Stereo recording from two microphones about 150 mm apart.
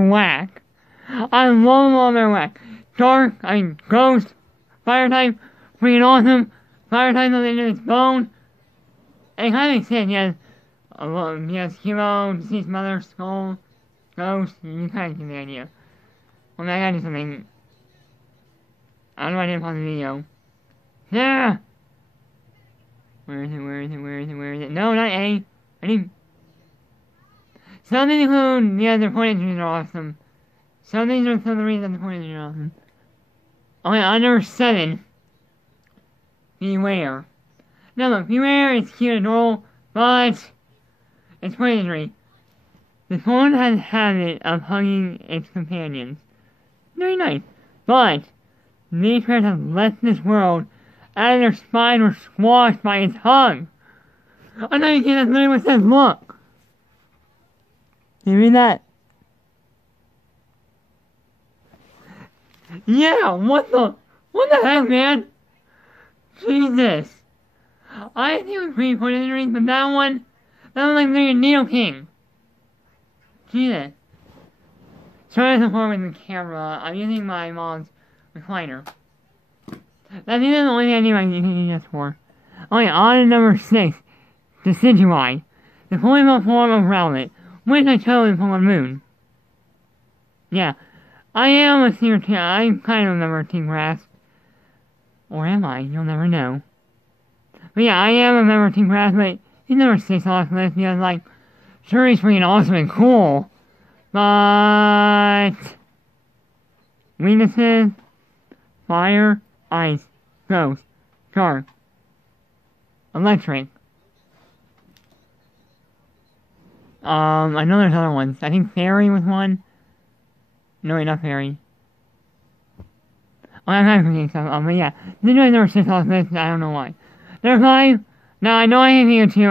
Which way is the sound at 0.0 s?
Centre (ahead or behind).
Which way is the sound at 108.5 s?
15° right (ahead or behind).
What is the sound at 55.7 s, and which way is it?
Speech, 20° right (ahead or behind).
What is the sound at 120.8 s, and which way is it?
A woman's voice, 5° left (ahead or behind).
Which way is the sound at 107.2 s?
10° right (ahead or behind).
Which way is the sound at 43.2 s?
5° right (ahead or behind).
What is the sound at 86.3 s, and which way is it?
A man's voice, 10° right (ahead or behind).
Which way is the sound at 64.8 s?
5° right (ahead or behind).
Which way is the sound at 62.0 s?
5° right (ahead or behind).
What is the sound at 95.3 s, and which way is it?
A man's voice, 10° right (ahead or behind).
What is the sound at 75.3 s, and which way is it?
A woman's voice, 5° right (ahead or behind).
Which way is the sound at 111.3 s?
15° right (ahead or behind).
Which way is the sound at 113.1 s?
10° right (ahead or behind).